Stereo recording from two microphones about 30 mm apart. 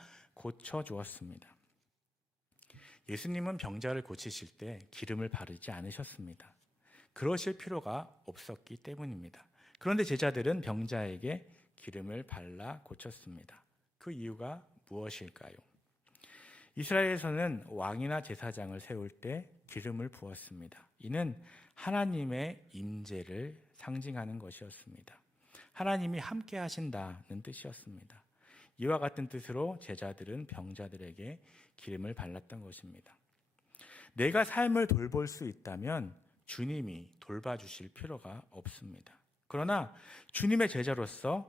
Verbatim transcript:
고쳐주었습니다. 예수님은 병자를 고치실 때 기름을 바르지 않으셨습니다. 그러실 필요가 없었기 때문입니다. 그런데 제자들은 병자에게 기름을 발라 고쳤습니다. 그 이유가 무엇일까요? 이스라엘에서는 왕이나 제사장을 세울 때 기름을 부었습니다. 이는 하나님의 임재를 상징하는 것이었습니다. 하나님이 함께 하신다는 뜻이었습니다. 이와 같은 뜻으로 제자들은 병자들에게 기름을 발랐던 것입니다. 내가 삶을 돌볼 수 있다면 주님이 돌봐주실 필요가 없습니다. 그러나 주님의 제자로서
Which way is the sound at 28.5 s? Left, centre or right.
Left.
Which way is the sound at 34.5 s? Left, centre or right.
Left.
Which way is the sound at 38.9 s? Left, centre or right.
Left.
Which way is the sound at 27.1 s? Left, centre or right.
Left.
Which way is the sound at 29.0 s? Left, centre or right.
Left.